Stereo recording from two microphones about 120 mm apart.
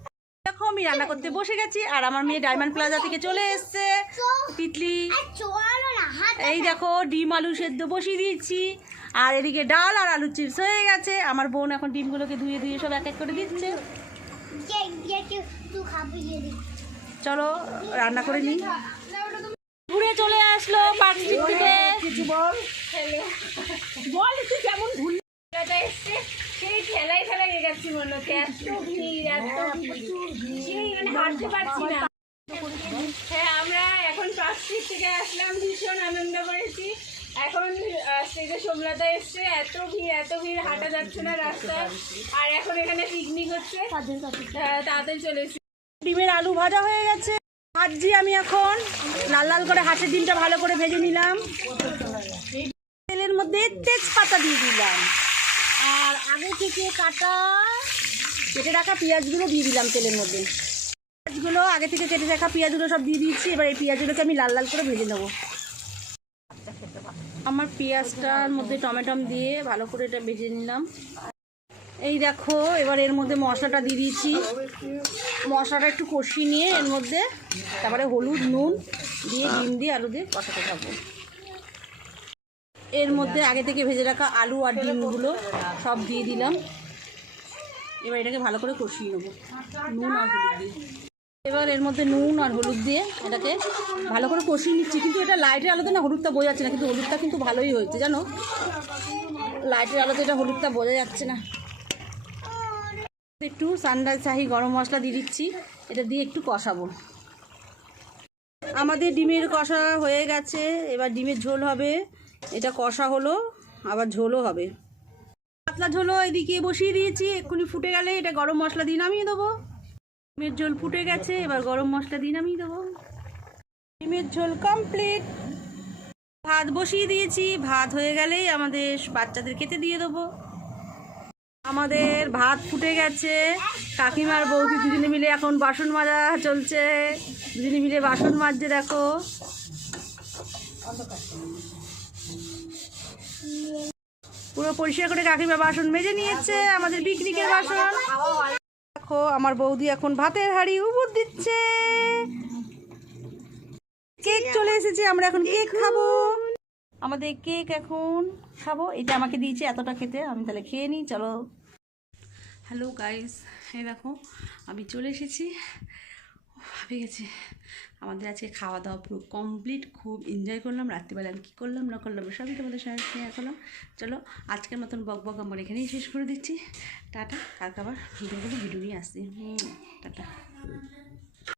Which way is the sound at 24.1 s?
55° right (ahead or behind).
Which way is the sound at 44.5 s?
40° left (ahead or behind).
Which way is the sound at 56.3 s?
55° right (ahead or behind).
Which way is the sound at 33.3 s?
35° left (ahead or behind).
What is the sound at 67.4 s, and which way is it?
Speech, 30° right (ahead or behind).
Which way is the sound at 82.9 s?
35° right (ahead or behind).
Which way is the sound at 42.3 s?
40° left (ahead or behind).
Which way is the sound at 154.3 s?
15° right (ahead or behind).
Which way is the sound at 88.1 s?
40° right (ahead or behind).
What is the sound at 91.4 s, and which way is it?
Speech, 35° right (ahead or behind).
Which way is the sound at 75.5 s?
30° right (ahead or behind).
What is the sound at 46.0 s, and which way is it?
Speech, 20° right (ahead or behind).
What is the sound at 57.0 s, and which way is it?
Speech, 35° right (ahead or behind).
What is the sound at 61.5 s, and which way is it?
Speech, 30° right (ahead or behind).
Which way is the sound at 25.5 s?
35° left (ahead or behind).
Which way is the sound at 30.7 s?
40° left (ahead or behind).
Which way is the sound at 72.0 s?
30° right (ahead or behind).